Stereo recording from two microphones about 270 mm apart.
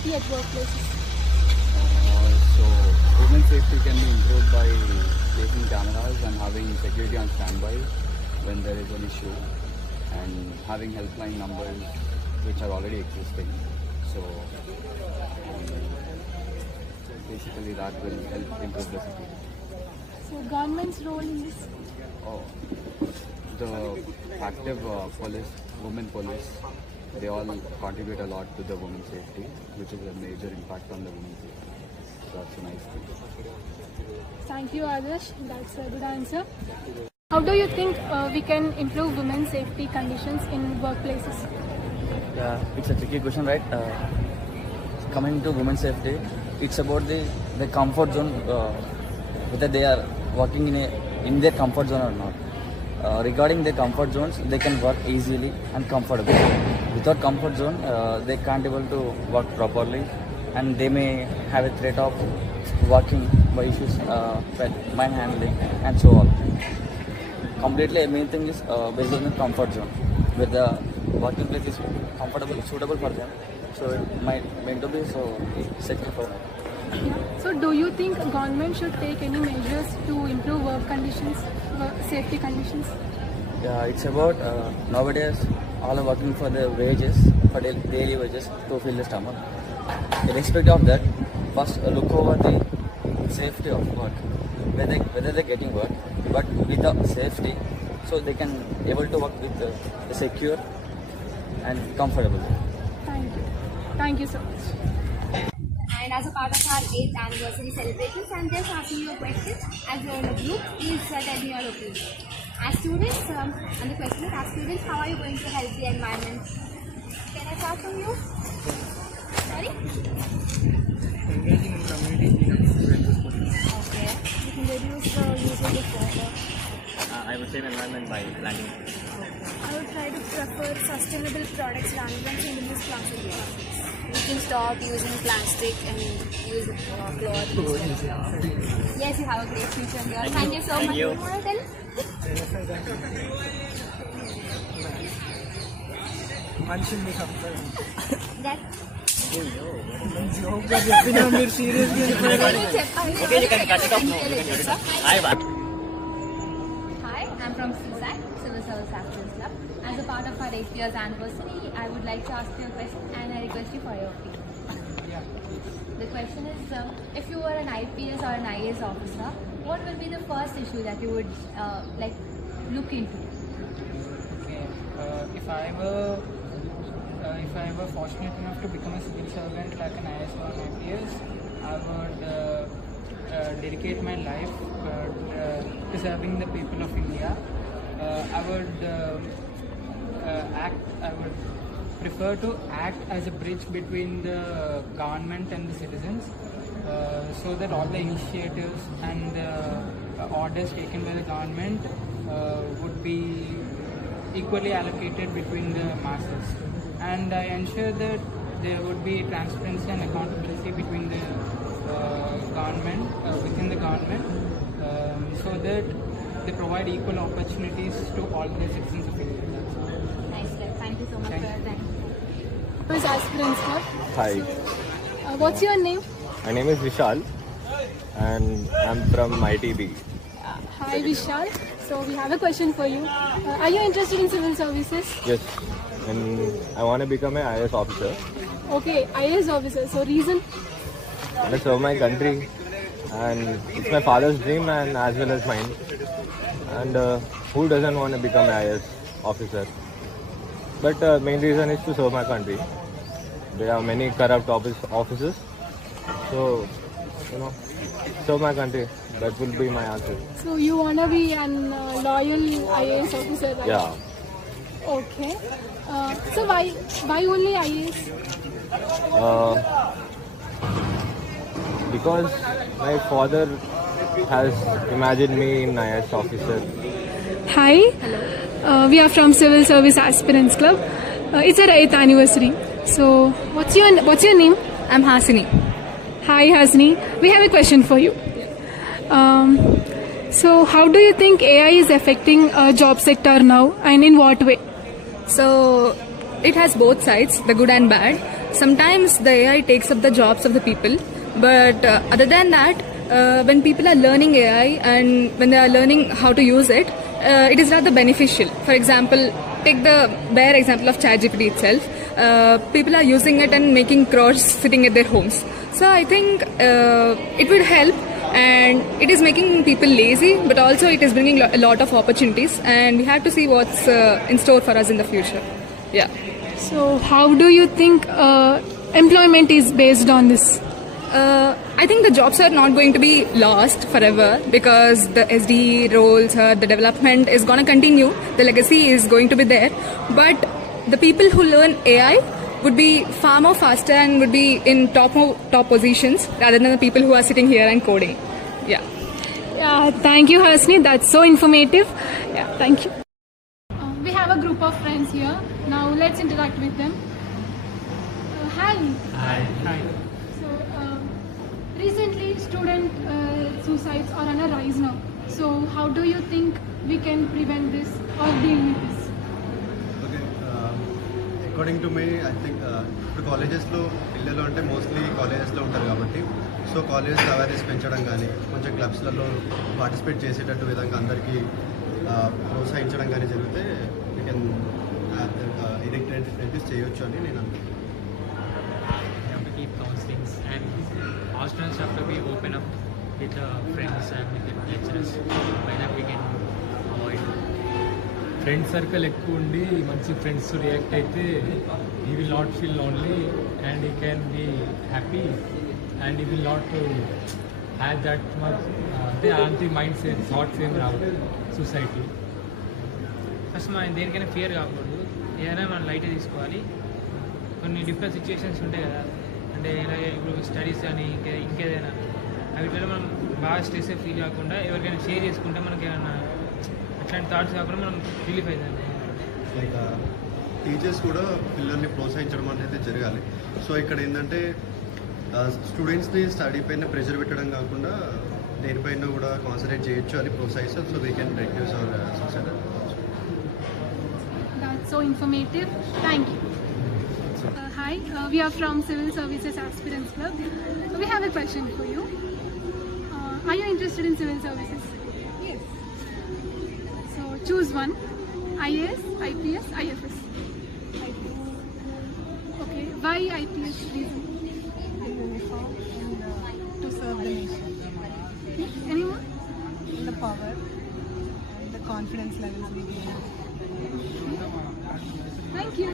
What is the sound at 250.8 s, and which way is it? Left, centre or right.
Speech, centre.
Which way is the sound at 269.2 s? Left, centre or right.
Centre.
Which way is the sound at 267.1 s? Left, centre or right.
Centre.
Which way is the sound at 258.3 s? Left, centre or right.
Centre.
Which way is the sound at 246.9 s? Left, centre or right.
Centre.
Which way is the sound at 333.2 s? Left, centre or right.
Left.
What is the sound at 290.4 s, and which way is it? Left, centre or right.
A woman's voice, left.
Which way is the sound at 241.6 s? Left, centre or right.
Centre.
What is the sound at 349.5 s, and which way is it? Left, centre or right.
A woman's voice, left.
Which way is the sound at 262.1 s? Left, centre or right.
Left.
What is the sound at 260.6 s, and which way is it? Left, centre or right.
Speech, centre.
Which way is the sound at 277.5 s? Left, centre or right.
Left.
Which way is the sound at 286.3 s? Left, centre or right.
Left.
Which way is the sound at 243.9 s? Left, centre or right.
Centre.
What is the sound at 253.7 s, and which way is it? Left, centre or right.
Speech, centre.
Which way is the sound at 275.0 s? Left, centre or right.
Centre.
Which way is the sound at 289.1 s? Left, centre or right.
Left.